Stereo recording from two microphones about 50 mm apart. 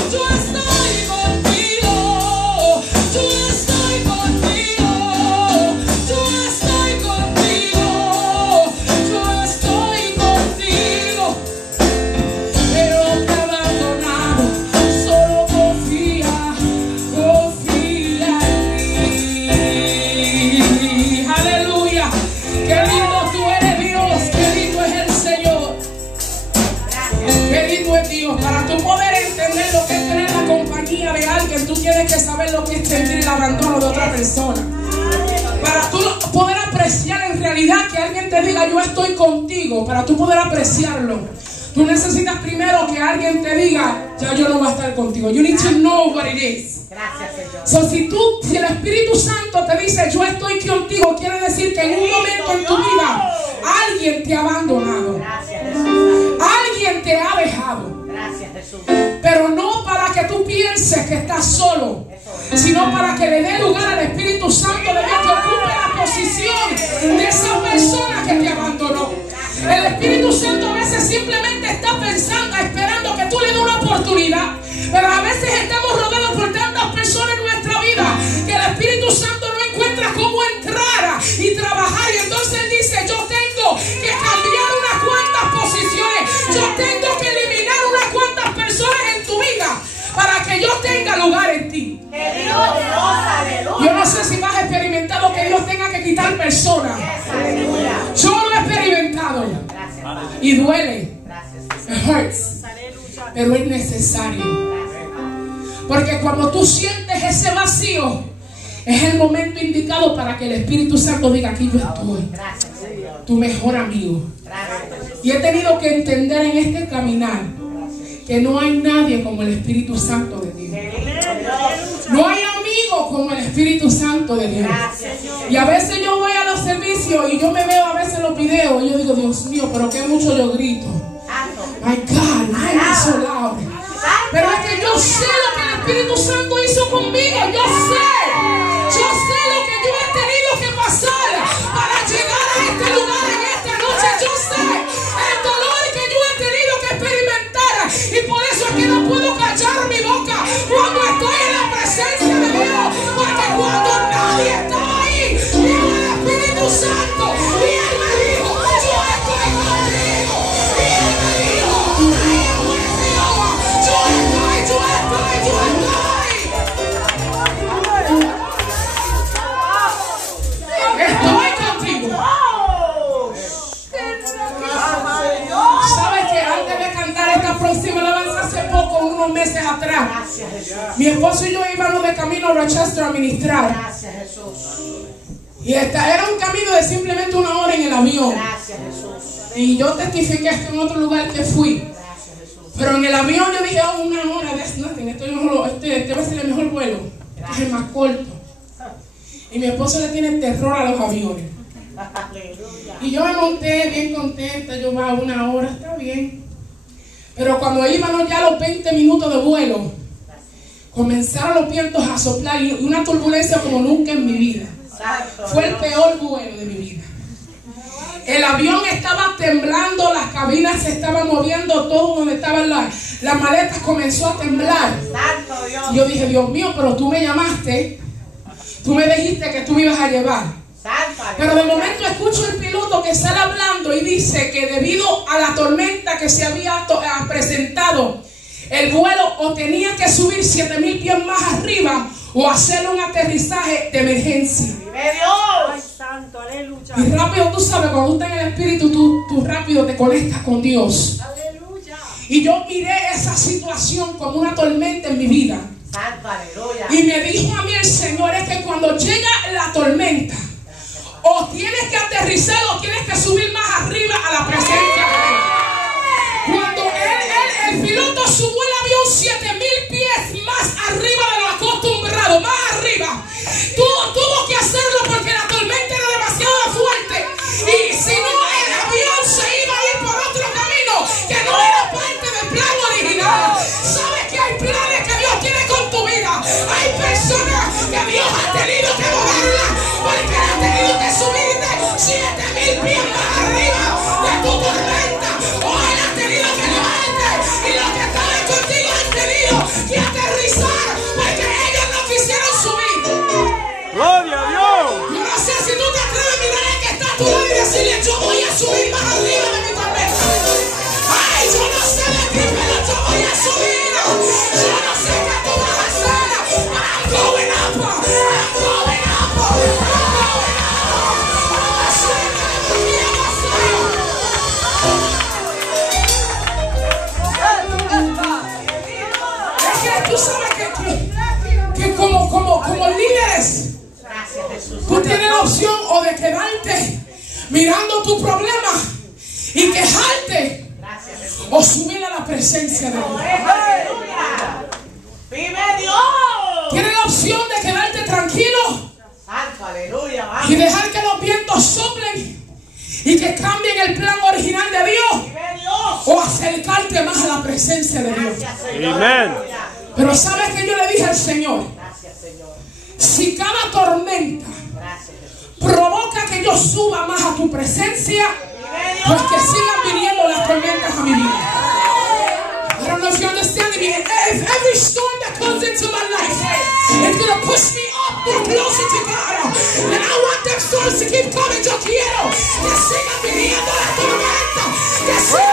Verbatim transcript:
Para tú poder entender lo que es tener la compañía de alguien, tú tienes que saber lo que es sentir el abandono de otra persona. Para tú poder apreciar en realidad que alguien te diga yo estoy contigo, para tú poder apreciarlo, tú necesitas primero que alguien te diga ya yo no voy a estar contigo. You need to know what it is. Gracias, Señor. So, si tú, si el Espíritu Santo te dice yo estoy contigo, quiere decir que en un momento en tu vida alguien te ha abandonado. Gracias, Jesús. Alguien te ha dejado. Gracias, Jesús. Pero no para que tú pienses que estás solo, sino para que le dé lugar al Espíritu Santo de Dios que ocupe la posición de esa persona que te abandonó. El Espíritu Santo a veces simplemente está pensando, esperando que tú le des una oportunidad. Pero a veces estamos rodeados por tantas personas en nuestra vida que el Espíritu Santo no encuentra cómo entrar y trabajar. Y entonces Él dice, yo tengo que cambiar unas cuantas posiciones. Yo tengo que eliminar unas cuantas personas en tu vida para que yo tenga lugar en ti. Yo no sé si has experimentado que Dios tenga que quitar personas. Yo lo he experimentado. Y duele. It hurts. Pero es necesario. Porque cuando tú sientes ese vacío, es el momento indicado para que el Espíritu Santo diga, aquí yo estoy, tu mejor amigo. Y he tenido que entender en este caminar que no hay nadie como el Espíritu Santo de Dios. No hay amigo como el Espíritu Santo de Dios. Y a veces yo voy a los servicios y yo me veo a veces los videos y yo digo, Dios mío, pero qué mucho yo grito. My God, I am so loud. Pero es que yo sé lo que el Espíritu Santo hizo conmigo. Yo sé. Yo sé lo que yo he tenido que pasar para llegar a este lugar en esta noche. Yo sé el dolor que yo he tenido que experimentar. Y por eso es que no puedo callar mi boca cuando estoy en la presencia de Dios. Porque cuando nadie estaba ahí, vino el Espíritu Santo y Él me dijo, yo estoy contigo. Y Él me dijo, I am with you. Yo estoy, yo estoy, yo estoy. Estoy contigo. ¿Sabes que antes de cantar esta próxima alabanza hace poco, unos meses atrás, mi esposo y yo íbamos de camino a Rochester a ministrar? Gracias, Jesús. Y esta, era un camino de simplemente una hora en el avión. Gracias, Jesús. Y yo testifiqué esto en otro lugar que fui. Gracias, Jesús. Pero en el avión yo dije, oh, una hora, that's nothing. Este, este, este va a ser el mejor vuelo. Gracias. Es el más corto. Y mi esposo le tiene terror a los aviones. Y yo me monté bien contenta. Yo va una hora, está bien. Pero cuando íbamos ya a los veinte minutos de vuelo, comenzaron los vientos a soplar y una turbulencia como nunca en mi vida. Fue el peor vuelo de mi vida. El avión estaba temblando, las cabinas se estaban moviendo, todo donde estaban las, las maletas comenzó a temblar. Y yo dije, Dios mío, pero tú me llamaste, tú me dijiste que tú me ibas a llevar. Pero de momento escucho el piloto que sale hablando y dice que debido a la tormenta que se había presentado, el vuelo o tenía que subir siete mil pies más arriba o hacer un aterrizaje de emergencia. Ay, santo, aleluya. Y rápido, tú sabes, cuando tú estás en el Espíritu, tú, tú rápido te conectas con Dios. Aleluya. Y yo miré esa situación como una tormenta en mi vida. Santo, aleluya. Y me dijo a mí el Señor, es que cuando llega la tormenta, o tienes que aterrizar o tienes que subir más arriba a la presencia de Él. Cuando él, él, el piloto subió el avión siete mil pies más arriba de lo acostumbrado, más arriba, tuvo, tuvo que hacerlo porque la tormenta era demasiado fuerte. Y si no, el avión se iba a ir por otro camino que no era parte del plan original. ¿Sabes que hay planes que Dios tiene con tu vida? Hay personas que Dios ha tenido que moverla porque ha tenido que subirte siete mil pies más arriba de tu tormenta. O Él ha tenido que llevarte y los que estaban contigo han tenido que aterrizar porque ellos no quisieron subir. ¡Gloria a Dios! Yo no sé si tú te atreves a mirar al que está a tu lado y decirle, yo voy a subir más arriba de mi tormenta. Ay, yo no sé de ti, pero yo voy a subir. Yo no sé qué tú vas a hacer. I'm going up. I'm going up. I'm going up. Tú sabes que, que, que como, como, como líderes, tú tienes la opción o de quedarte mirando tu problema y quejarte, o subir a la presencia de Dios. Tienes la opción de quedarte tranquilo y dejar que los vientos soplen y que cambien el plan original de Dios, o acercarte más a la presencia de Dios. Amén. Pero ¿sabes qué yo le dije al Señor? Gracias, Señor. Si cada tormenta Gracias, provoca que yo suba más a tu presencia, pues que sigan viniendo las tormentas a mi vida. I don't know if you understand me. If every storm that comes into my life is going to push me up more closer to God, and I want them storms to keep coming. Yo quiero que sigan viniendo las tormentas. Que sigan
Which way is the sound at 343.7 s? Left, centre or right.
Centre.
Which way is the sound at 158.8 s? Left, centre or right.
Centre.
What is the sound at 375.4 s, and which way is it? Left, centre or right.
Speech, centre.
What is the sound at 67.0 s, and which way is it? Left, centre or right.
Speech, centre.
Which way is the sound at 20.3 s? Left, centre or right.
Centre.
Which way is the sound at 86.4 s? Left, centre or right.
Centre.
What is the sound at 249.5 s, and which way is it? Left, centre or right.
Speech, centre.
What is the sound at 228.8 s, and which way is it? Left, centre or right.
Speech, centre.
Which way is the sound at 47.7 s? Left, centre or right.
Centre.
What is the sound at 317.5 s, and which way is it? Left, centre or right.
Music, right.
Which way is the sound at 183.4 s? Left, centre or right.
Centre.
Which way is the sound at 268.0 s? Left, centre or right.
Centre.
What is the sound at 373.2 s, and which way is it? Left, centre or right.
Music, centre.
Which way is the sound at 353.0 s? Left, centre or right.
Centre.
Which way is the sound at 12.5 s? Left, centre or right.
Centre.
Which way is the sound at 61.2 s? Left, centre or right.
Centre.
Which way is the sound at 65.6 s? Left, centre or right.
Centre.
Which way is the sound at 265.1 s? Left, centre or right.
Right.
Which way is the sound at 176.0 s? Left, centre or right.
Centre.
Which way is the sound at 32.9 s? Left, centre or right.
Centre.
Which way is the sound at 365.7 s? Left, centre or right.
Centre.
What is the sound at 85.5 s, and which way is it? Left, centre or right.
Music, centre.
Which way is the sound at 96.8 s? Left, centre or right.
Centre.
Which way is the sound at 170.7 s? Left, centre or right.
Centre.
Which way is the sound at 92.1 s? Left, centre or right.
Right.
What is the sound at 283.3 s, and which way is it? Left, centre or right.
Music, right.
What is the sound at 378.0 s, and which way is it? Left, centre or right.
Speech, centre.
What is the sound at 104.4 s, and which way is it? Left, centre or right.
Music, centre.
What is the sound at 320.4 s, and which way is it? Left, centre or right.
Music, right.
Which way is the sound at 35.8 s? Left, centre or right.
Centre.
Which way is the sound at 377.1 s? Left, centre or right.
Right.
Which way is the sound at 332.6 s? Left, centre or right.
Centre.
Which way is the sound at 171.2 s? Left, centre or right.
Centre.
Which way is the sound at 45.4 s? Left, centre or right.
Centre.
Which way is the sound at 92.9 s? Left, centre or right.
Right.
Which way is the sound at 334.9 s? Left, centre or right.
Centre.